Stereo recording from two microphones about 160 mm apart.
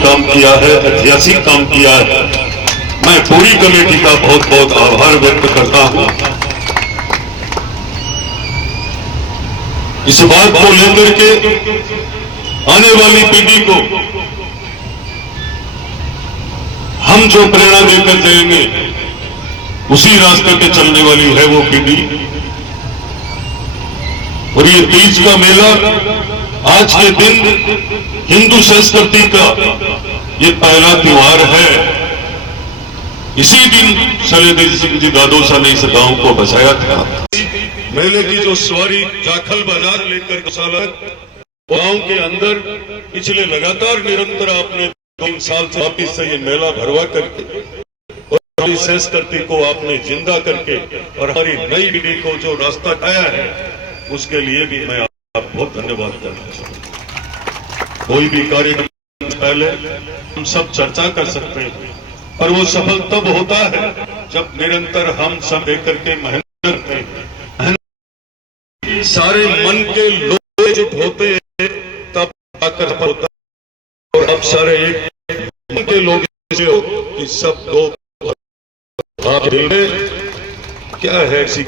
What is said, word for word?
काम किया है, ऐतिहासिक काम किया है। मैं पूरी कमेटी का बहुत बहुत आभार व्यक्त करता हूं। इस बात को लेकर के आने वाली पीढ़ी को हम जो प्रेरणा देकर जाएंगे उसी रास्ते पे चलने वाली है वो पीढ़ी। और ये तीज का मेला आज के दिन हिंदू संस्कृति का ये पहला त्योहार है। इसी दिन शैलेंद्र सिंह जी दादोसा ने इस गांव को बचाया था। मेले की जो सवारी जाखल बाजार लेकर गांव के अंदर पिछले लगातार निरंतर आपने तीन साल से वापिस से ये मेला भरवा करके और हमारी संस्कृति को आपने जिंदा करके और हमारी नई पीढ़ी को जो रास्ता आया है उसके लिए भी मैं आप बहुत धन्यवाद करना चाहूँगा। कोई भी कार्यक्रम पहले हम सब चर्चा कर सकते हैं, पर वो सफल तब होता है जब निरंतर हम सब एक करके मेहनत करते हैं, सारे मन के लोग एकजुट होते हैं तब आकर होता है। और अब सारे एक मन के लोग कि सब लोग आपके दिल में क्या है, ऐसी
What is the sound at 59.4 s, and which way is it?
A man's voice, 30° left (ahead or behind).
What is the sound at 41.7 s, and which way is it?
A man's voice, 30° left (ahead or behind).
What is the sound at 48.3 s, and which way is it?
A man's voice, 30° left (ahead or behind).